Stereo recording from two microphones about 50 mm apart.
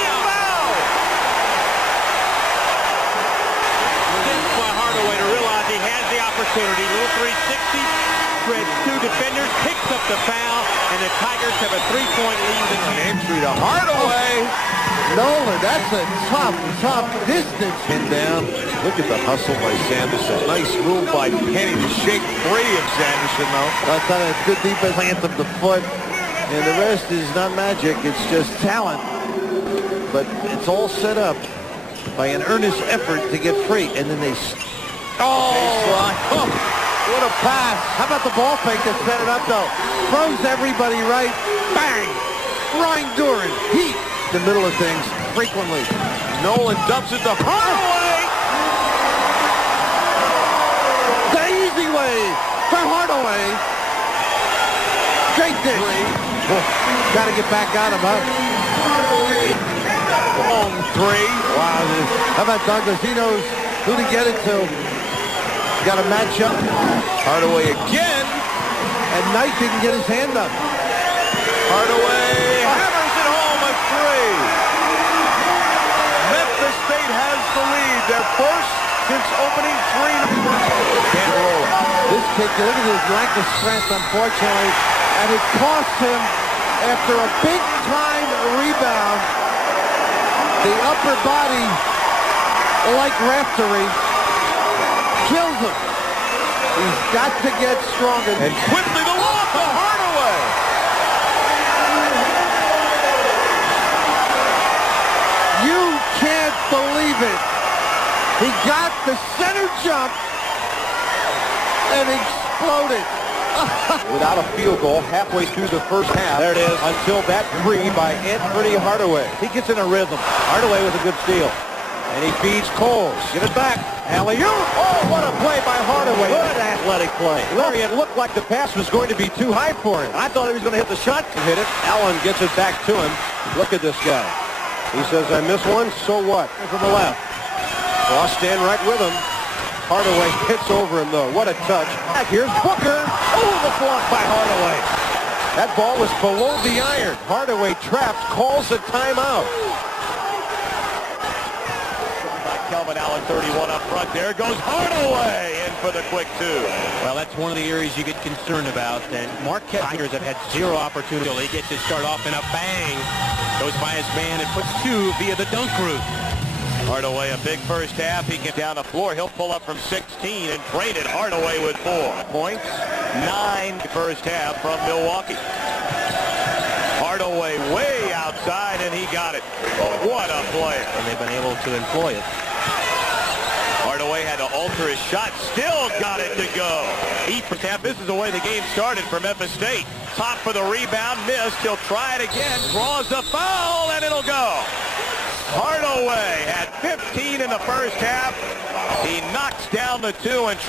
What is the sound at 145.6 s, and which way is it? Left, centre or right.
Speech, centre.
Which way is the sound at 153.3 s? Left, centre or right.
Centre.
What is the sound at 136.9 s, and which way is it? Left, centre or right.
Speech, centre.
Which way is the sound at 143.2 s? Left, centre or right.
Centre.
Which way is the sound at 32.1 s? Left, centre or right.
Centre.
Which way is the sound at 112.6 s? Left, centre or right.
Centre.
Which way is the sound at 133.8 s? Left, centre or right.
Centre.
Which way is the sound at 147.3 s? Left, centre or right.
Centre.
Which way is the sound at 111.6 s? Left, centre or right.
Centre.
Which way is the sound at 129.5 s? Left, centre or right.
Centre.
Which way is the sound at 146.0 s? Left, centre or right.
Centre.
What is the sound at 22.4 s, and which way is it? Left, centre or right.
Speech, centre.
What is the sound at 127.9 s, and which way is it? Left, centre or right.
Speech, centre.